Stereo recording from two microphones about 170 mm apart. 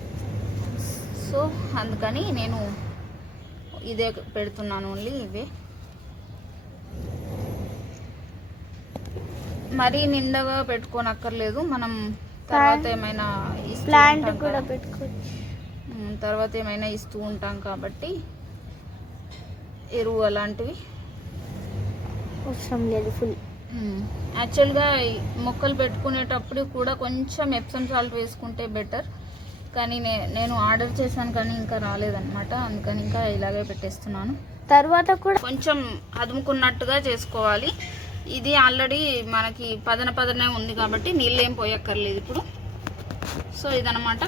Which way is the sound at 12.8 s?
15° right (ahead or behind).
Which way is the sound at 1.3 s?
20° right (ahead or behind).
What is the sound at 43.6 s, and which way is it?
Speech, 35° right (ahead or behind).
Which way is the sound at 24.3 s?
30° right (ahead or behind).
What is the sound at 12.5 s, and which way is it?
A woman's voice, 10° left (ahead or behind).